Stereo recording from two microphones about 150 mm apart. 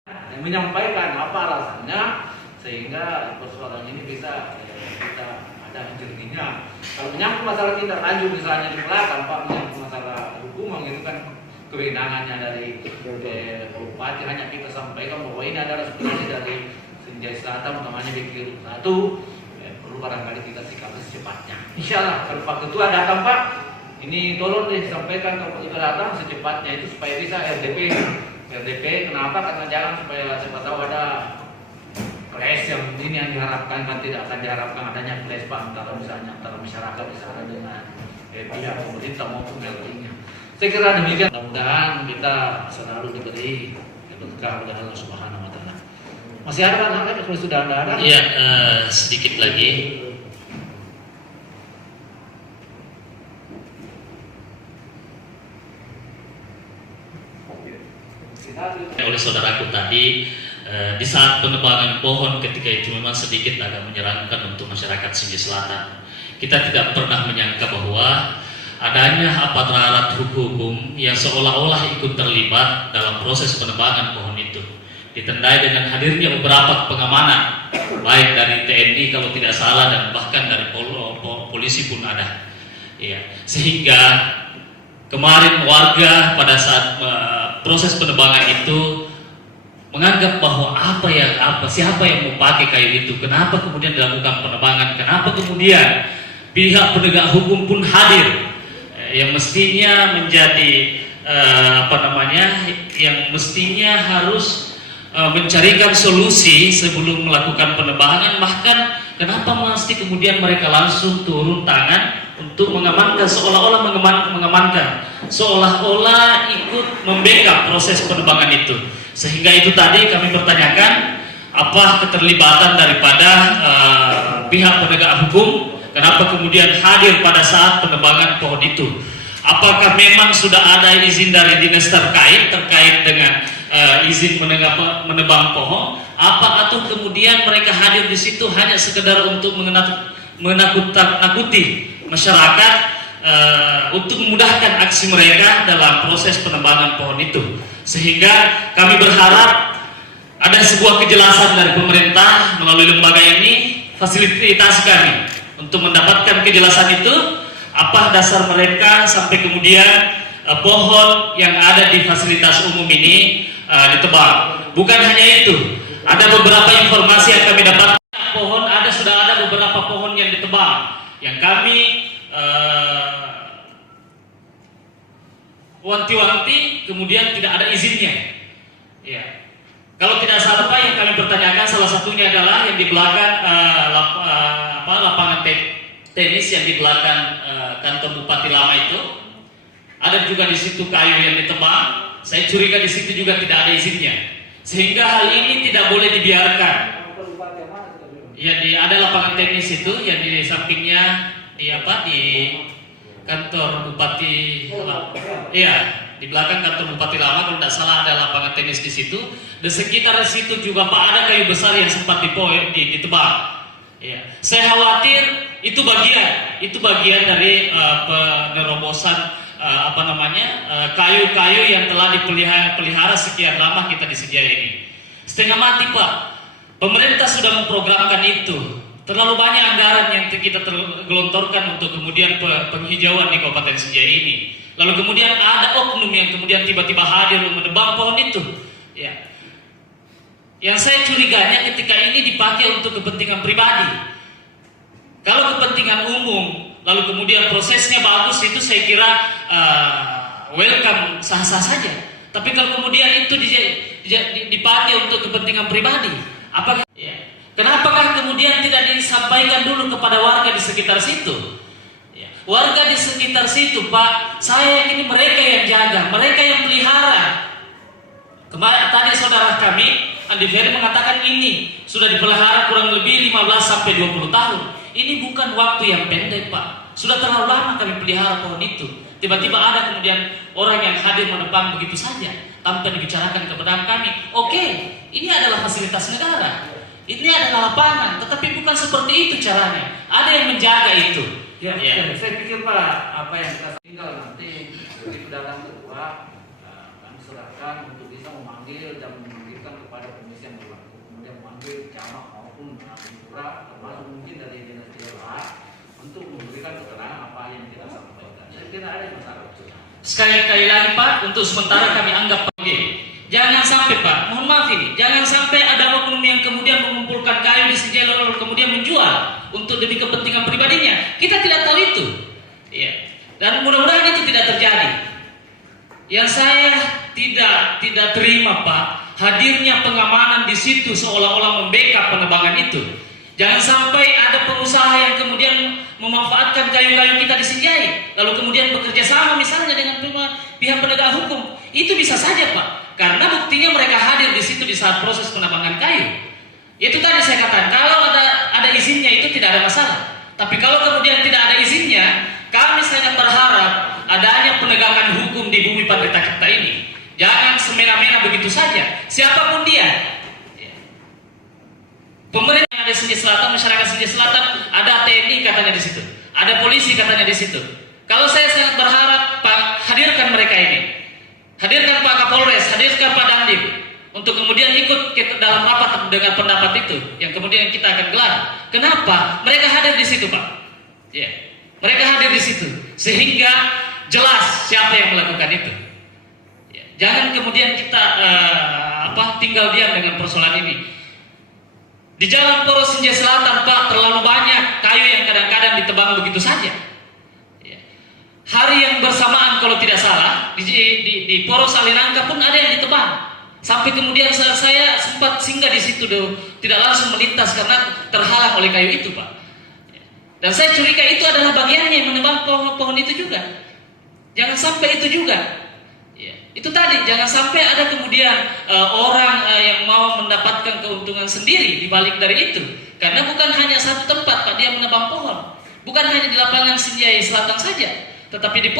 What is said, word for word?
yang menyampaikan apa alasannya sehingga persoalan ini bisa eh, kita ada jerninya. Kalau menyangkut masalah tindak lanjut misalnya di belakang Pak menyangkut masalah hukuman itu kan kewenangannya dari eh, Bupati, hanya kita sampaikan bahwa ini adalah aspirasi dari Sinjai Selatan namanya Bekir satu, eh, perlu barangkali kita sikapi secepatnya. Insya Allah kalau Pak Ketua datang Pak, ini tolong deh sampaikan ke Pak Ketua datang secepatnya itu supaya bisa R D P. R D P kenapa? Karena jangan supaya siapa tahu ada clash yang ini yang diharapkan kan tidak akan diharapkan adanya clash Pak antara misalnya antara masyarakat di sana dengan eh, pihak pemerintah maupun L T-nya. Saya kira demikian. Mudah-mudahan kita selalu diberi berkah oleh Allah Subhanahu Wa Taala. Masih ada kan angkat kalau sudah ada? Iya, uh, sedikit lagi. Oleh saudaraku tadi, uh, di saat penebangan pohon ketika itu memang sedikit agak menyeramkan untuk masyarakat Sinjai Selatan. Kita tidak pernah menyangka bahwa adanya aparat hukum yang seolah-olah ikut terlibat dalam proses penebangan pohon itu, ditandai dengan hadirnya beberapa pengamanan baik dari T N I kalau tidak salah dan bahkan dari pol pol polisi pun ada ya, sehingga kemarin warga pada saat uh, proses penebangan itu menganggap bahwa apa yang apa siapa yang mau pakai kayu itu, kenapa kemudian dilakukan penebangan, kenapa kemudian pihak penegak hukum pun hadir yang mestinya menjadi uh, apa namanya yang mestinya harus uh, mencarikan solusi sebelum melakukan penebangan, bahkan kenapa mesti kemudian mereka langsung turun tangan untuk mengamankan, seolah-olah mengaman, mengamankan seolah-olah ikut membackup proses penebangan itu. Sehingga itu tadi kami pertanyakan apa keterlibatan daripada uh, pihak penegak hukum, kenapa kemudian hadir pada saat penebangan pohon itu? Apakah memang sudah ada izin dari dinas terkait terkait dengan uh, izin menebang pohon? Apa atau kemudian mereka hadir di situ hanya sekedar untuk menakut-nakuti masyarakat uh, untuk memudahkan aksi mereka dalam proses penebangan pohon itu? Sehingga kami berharap ada sebuah kejelasan dari pemerintah melalui lembaga ini, fasilitasi kami untuk mendapatkan kejelasan itu, apa dasar mereka sampai kemudian uh, pohon yang ada di fasilitas umum ini uh, ditebang. Bukan hanya itu, ada beberapa informasi yang kami dapatkan, pohon ada sudah ada beberapa pohon yang ditebang yang kami uh, wanti-wanti kemudian tidak ada izinnya. Ya. Kalau tidak salah Pak, yang kami pertanyakan salah satunya adalah yang di belakang uh, lap, uh, apa, lapangan tenis yang di belakang uh, kantor Bupati Lama itu. Ada juga di situ kayu yang ditebang. Saya curiga di situ juga tidak ada izinnya. Sehingga hal ini tidak boleh dibiarkan. Ya, di ada lapangan tenis itu yang di sampingnya di apa di kantor Bupati Lama. Iya, di belakang kantor Bupati Lama kalau tidak salah ada lapangan tenis di situ. Di sekitar situ juga Pak ada kayu besar yang sempat dipoin ditebang. Ya, saya khawatir itu bagian, itu bagian dari uh, penerobosan uh, apa namanya kayu-kayu uh, yang telah dipelihara pelihara sekian lama kita di Sinjai ini. Setengah mati Pak. Pemerintah sudah memprogramkan itu. Terlalu banyak anggaran yang kita tergelontorkan untuk kemudian penghijauan di Kabupaten Sinjai ini. Lalu kemudian ada oknum yang kemudian tiba-tiba hadir menebang pohon itu. Ya. Yang saya curiganya ketika ini dipakai untuk kepentingan pribadi. Kalau kepentingan umum, lalu kemudian prosesnya bagus, itu saya kira uh, welcome, sah-sah saja. Tapi kalau kemudian itu dipakai untuk kepentingan pribadi, apakah? Ya. Kenapakah kemudian tidak disampaikan dulu kepada warga di sekitar situ? Ya. Warga di sekitar situ, Pak, saya yakin mereka yang jaga, mereka yang pelihara. Kemarin tadi saudara kami Andi Ferry mengatakan ini sudah dipelihara kurang lebih lima belas sampai dua puluh tahun. Ini bukan waktu yang pendek, Pak. Sudah terlalu lama kami pelihara pohon itu. Tiba-tiba ada kemudian orang yang hadir menebang begitu saja tanpa dibicarakan kepada kami. Oke, ini adalah fasilitas negara. Ini adalah lapangan, tetapi bukan seperti itu caranya. Ada yang menjaga itu. Ya, ya. Saya pikir Pak, apa yang kita tinggal nanti di pedagang kedua, kami serahkan untuk bisa memanggil dan memanggilkan kepada komisi yang berlaku. Kemudian memanggil camat maupun lurah, termasuk mungkin dari dinas daerah untuk memberikan keterangan apa yang kita sampaikan. Saya kira ada masalah. Sekali-kali lagi Pak, untuk sementara kami anggap pergi. Jangan sampai Pak, mohon maaf ini, jangan sampai ada oknum yang kemudian mengumpulkan kayu di Sinjai lalu kemudian menjual untuk demi kepentingan pribadinya. Kita tidak tahu itu. Ya. Dan mudah-mudahan itu tidak terjadi. Yang saya tidak tidak terima Pak, hadirnya pengamanan di situ seolah-olah membackup penebangan itu. Jangan sampai ada pengusaha yang kemudian memanfaatkan kayu-kayu kita di Sinjai, lalu kemudian bekerja sama misalnya dengan pihak penegak hukum. Itu bisa saja Pak. Karena buktinya mereka hadir di situ di saat proses penambangan kayu. Itu tadi saya katakan, kalau ada ada izinnya itu tidak ada masalah. Tapi kalau kemudian tidak ada izinnya, kami sangat berharap adanya penegakan hukum di bumi Pantai kita ini. Jangan semena-mena begitu saja. Siapapun dia. Pemerintah ada Sinjai Selatan, masyarakat Sinjai Selatan, ada T N I katanya di situ, ada polisi katanya di situ. Kalau saya sangat berharap Pak, hadirkan mereka ini. Hadirkan Pak Kapolres, hadirkan Pak Dandim untuk kemudian ikut ke dalam rapat dengan pendapat itu yang kemudian kita akan gelar. Kenapa? Mereka hadir di situ Pak. Ya, mereka hadir di situ sehingga jelas siapa yang melakukan itu. Ya. Jangan kemudian kita uh, apa tinggal diam dengan persoalan ini. Di Jalan Poros Sinjai Selatan Pak, terlalu banyak kayu yang kadang-kadang ditebang begitu saja. Hari yang bersamaan kalau tidak salah di, di, di Poros Salinangka pun ada yang ditebang. Sampai kemudian saya sempat singgah di situ dulu, tidak langsung melintas karena terhalang oleh kayu itu Pak. Dan saya curiga itu adalah bagiannya yang menebang pohon-pohon itu juga. Jangan sampai itu juga. Ya, itu tadi jangan sampai ada kemudian uh, orang uh, yang mau mendapatkan keuntungan sendiri di balik dari itu. Karena bukan hanya satu tempat Pak dia menebang pohon, bukan hanya di lapangan Sinjai Selatan saja. Tetapi di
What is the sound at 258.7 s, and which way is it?
A man's voice, 55° right (ahead or behind).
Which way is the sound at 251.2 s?
60° right (ahead or behind).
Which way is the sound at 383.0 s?
65° right (ahead or behind).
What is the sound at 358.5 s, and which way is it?
Speech, 80° right.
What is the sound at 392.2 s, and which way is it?
Speech, 70° right (ahead or behind).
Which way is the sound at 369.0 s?
65° right (ahead or behind).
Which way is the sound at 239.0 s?
60° right (ahead or behind).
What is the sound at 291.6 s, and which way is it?
A woman's voice, 55° right (ahead or behind).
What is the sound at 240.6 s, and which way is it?
A man's voice, 60° right (ahead or behind).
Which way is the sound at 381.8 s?
70° right (ahead or behind).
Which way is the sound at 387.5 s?
70° right (ahead or behind).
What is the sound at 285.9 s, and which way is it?
A woman's voice, 55° right (ahead or behind).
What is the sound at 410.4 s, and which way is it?
A man's voice, 70° right (ahead or behind).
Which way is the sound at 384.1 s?
65° right (ahead or behind).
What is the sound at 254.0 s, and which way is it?
A man's voice, 75° right (ahead or behind).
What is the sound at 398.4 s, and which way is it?
Speech, 70° right (ahead or behind).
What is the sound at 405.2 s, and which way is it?
A woman's voice, 65° right (ahead or behind).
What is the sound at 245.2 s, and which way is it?
A man's voice, 55° right (ahead or behind).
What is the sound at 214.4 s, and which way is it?
A man's voice, 60° right (ahead or behind).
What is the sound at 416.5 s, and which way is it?
A man's voice, 70° right (ahead or behind).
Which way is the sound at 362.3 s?
75° right (ahead or behind).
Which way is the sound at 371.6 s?
65° right (ahead or behind).